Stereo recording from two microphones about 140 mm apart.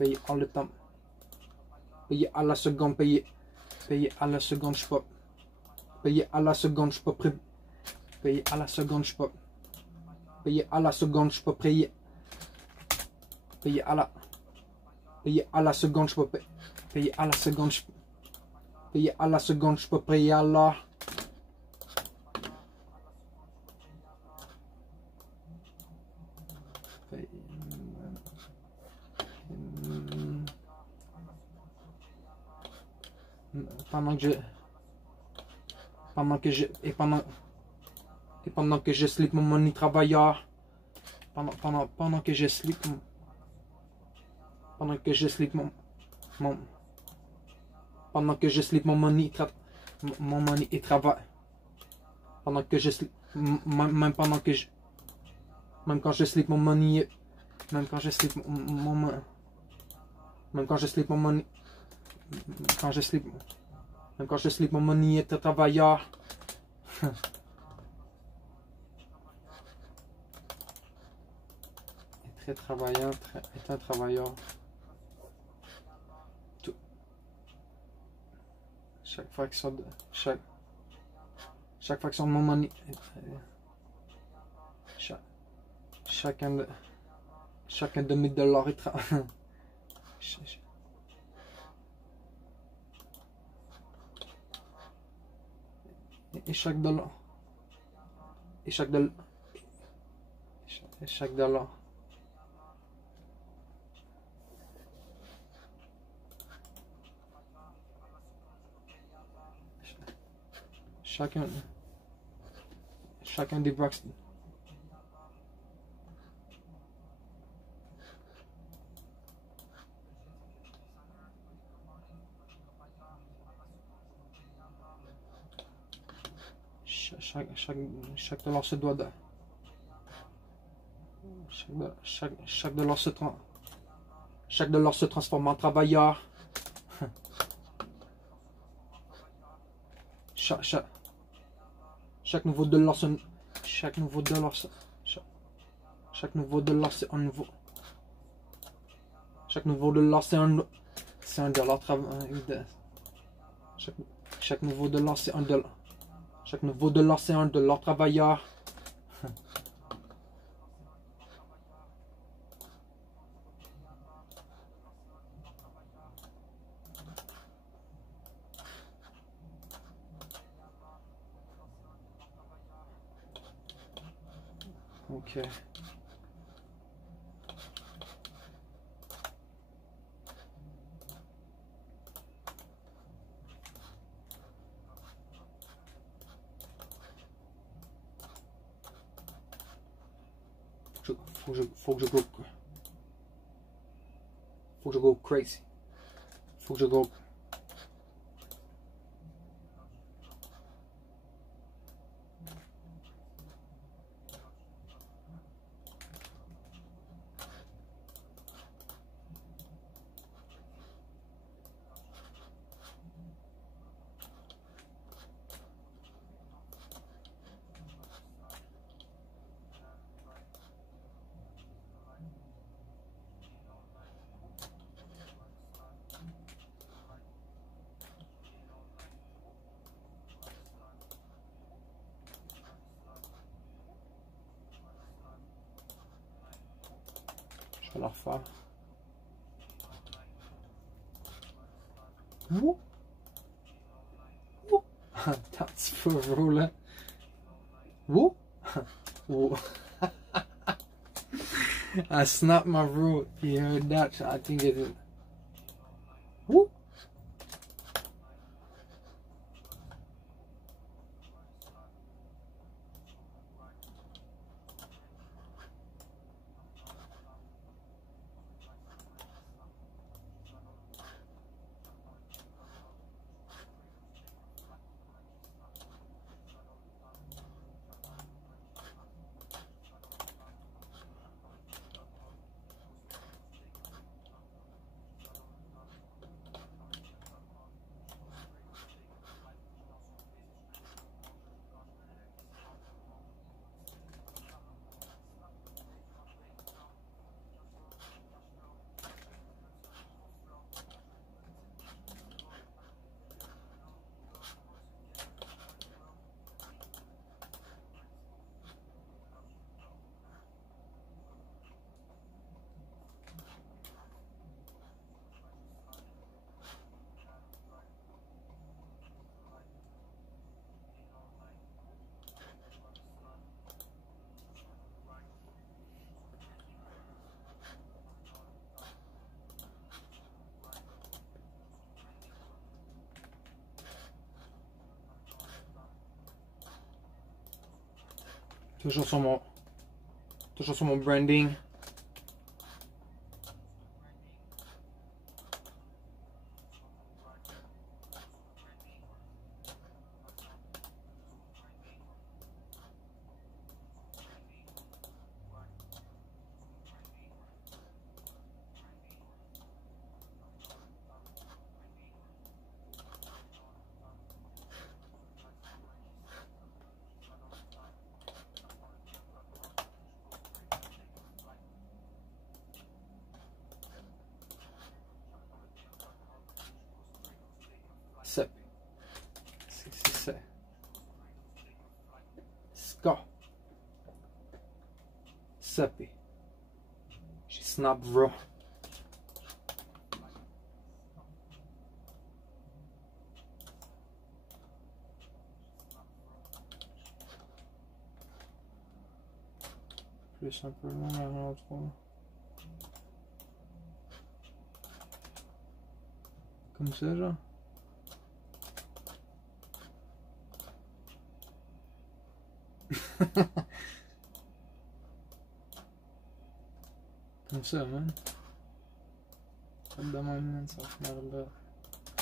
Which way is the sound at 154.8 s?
15° left (ahead or behind).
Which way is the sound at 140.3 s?
15° left (ahead or behind).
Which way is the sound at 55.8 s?
15° left (ahead or behind).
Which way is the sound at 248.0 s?
15° left (ahead or behind).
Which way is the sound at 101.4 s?
15° left (ahead or behind).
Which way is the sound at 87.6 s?
15° left (ahead or behind).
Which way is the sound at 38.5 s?
10° left (ahead or behind).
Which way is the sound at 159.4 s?
30° right (ahead or behind).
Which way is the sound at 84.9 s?
35° right (ahead or behind).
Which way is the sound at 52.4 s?
15° left (ahead or behind).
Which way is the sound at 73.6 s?
15° left (ahead or behind).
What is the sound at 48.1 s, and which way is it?
Speech, 15° left (ahead or behind).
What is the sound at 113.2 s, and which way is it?
Speech, 15° left (ahead or behind).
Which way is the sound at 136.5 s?
15° right (ahead or behind).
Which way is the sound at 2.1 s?
10° left (ahead or behind).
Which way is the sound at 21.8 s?
35° right (ahead or behind).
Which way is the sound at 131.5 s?
15° left (ahead or behind).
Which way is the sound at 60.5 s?
15° left (ahead or behind).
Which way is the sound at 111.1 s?
10° left (ahead or behind).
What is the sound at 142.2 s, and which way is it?
Speech, 10° left (ahead or behind).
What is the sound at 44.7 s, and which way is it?
Speech, 15° left (ahead or behind).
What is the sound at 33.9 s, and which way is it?
Speech, 15° left (ahead or behind).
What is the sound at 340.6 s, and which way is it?
Speech, 15° left (ahead or behind).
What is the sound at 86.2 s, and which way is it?
Speech, 15° left (ahead or behind).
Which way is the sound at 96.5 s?
15° left (ahead or behind).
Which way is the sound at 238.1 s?
15° left (ahead or behind).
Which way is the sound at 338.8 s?
15° left (ahead or behind).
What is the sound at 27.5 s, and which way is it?
Dog, 30° right (ahead or behind).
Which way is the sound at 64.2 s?
15° left (ahead or behind).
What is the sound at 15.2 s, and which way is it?
Speech, 15° left (ahead or behind).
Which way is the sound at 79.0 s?
15° left (ahead or behind).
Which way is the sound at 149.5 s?
15° left (ahead or behind).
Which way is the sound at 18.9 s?
15° left (ahead or behind).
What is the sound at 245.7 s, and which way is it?
Speech, 15° left (ahead or behind).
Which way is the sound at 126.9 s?
15° left (ahead or behind).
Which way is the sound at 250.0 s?
15° left (ahead or behind).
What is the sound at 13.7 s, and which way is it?
Speech, 15° left (ahead or behind).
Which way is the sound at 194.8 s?
15° left (ahead or behind).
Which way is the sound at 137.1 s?
30° right (ahead or behind).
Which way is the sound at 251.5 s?
15° left (ahead or behind).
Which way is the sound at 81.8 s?
15° left (ahead or behind).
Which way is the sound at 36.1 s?
20° left (ahead or behind).